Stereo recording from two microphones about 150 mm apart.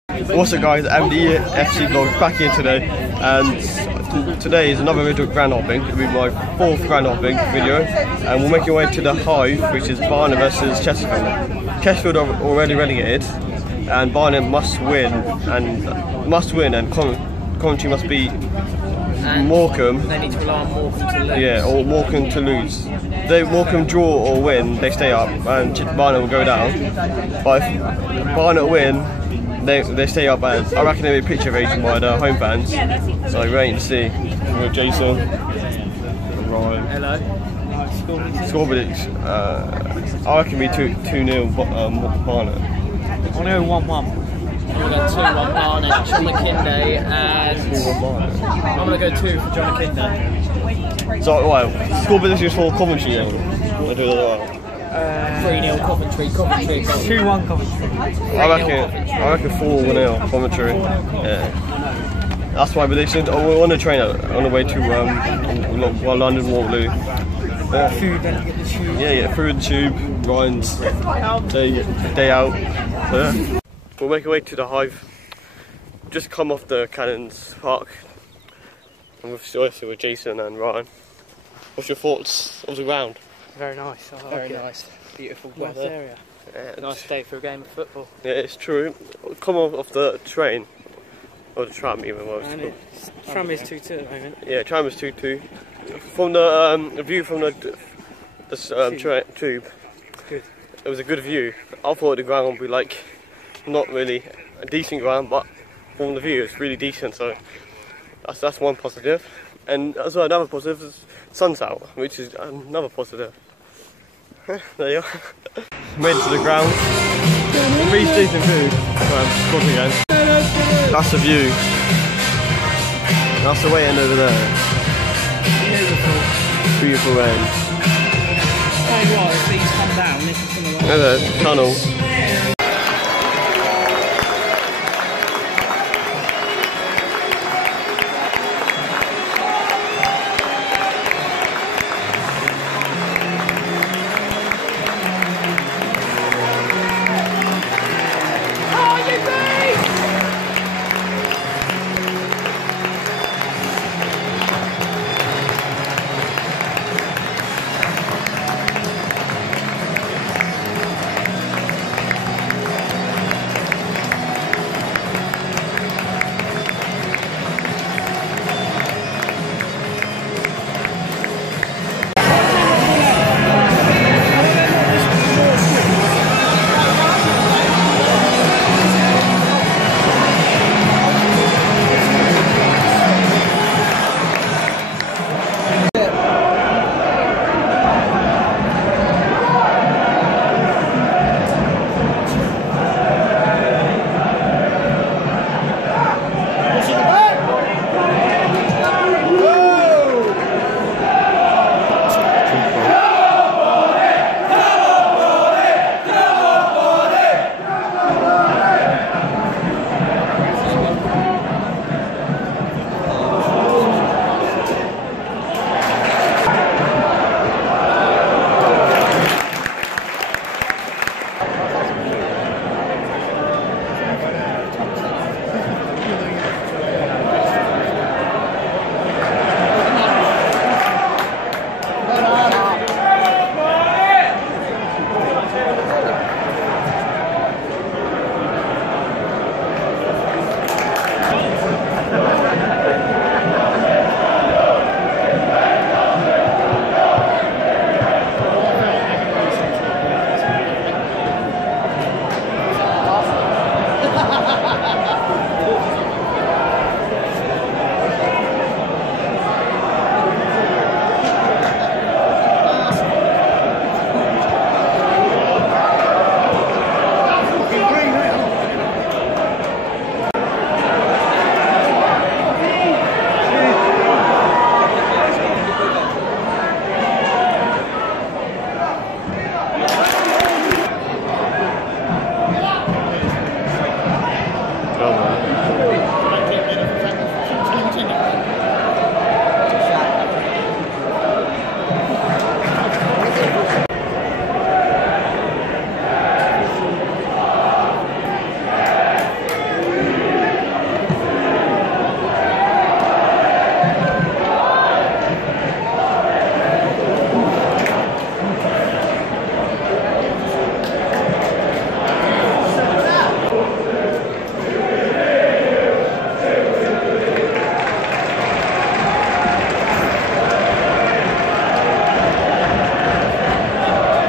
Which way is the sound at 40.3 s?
15° right (ahead or behind).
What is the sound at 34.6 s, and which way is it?
Speech, 50° right (ahead or behind).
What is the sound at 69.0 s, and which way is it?
Speech, 15° right (ahead or behind).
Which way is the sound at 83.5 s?
20° left (ahead or behind).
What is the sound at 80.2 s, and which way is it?
Speech, 15° left (ahead or behind).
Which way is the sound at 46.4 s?
25° right (ahead or behind).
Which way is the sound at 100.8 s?
5° right (ahead or behind).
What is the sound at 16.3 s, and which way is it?
Speech, 10° right (ahead or behind).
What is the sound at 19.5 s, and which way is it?
Speech, 5° right (ahead or behind).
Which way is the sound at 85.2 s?
80° right.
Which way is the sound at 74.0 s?
10° right (ahead or behind).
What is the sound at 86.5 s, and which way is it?
Speech, 10° right (ahead or behind).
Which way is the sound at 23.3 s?
5° right (ahead or behind).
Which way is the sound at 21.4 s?
5° right (ahead or behind).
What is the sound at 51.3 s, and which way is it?
Speech, 10° right (ahead or behind).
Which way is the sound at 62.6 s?
5° right (ahead or behind).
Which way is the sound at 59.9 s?
10° right (ahead or behind).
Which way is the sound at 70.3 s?
50° left (ahead or behind).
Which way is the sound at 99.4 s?
20° right (ahead or behind).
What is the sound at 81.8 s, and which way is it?
Speech, 50° right (ahead or behind).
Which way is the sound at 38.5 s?
10° right (ahead or behind).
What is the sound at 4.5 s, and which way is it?
Speech, 5° right (ahead or behind).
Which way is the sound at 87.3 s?
30° right (ahead or behind).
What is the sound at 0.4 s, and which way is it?
Speech, 5° right (ahead or behind).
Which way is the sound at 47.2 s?
55° right (ahead or behind).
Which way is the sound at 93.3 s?
55° left (ahead or behind).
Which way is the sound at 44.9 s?
30° right (ahead or behind).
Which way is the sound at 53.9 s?
55° right (ahead or behind).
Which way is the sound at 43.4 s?
5° left (ahead or behind).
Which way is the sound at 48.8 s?
25° right (ahead or behind).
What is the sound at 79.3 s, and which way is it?
Speech, 40° right (ahead or behind).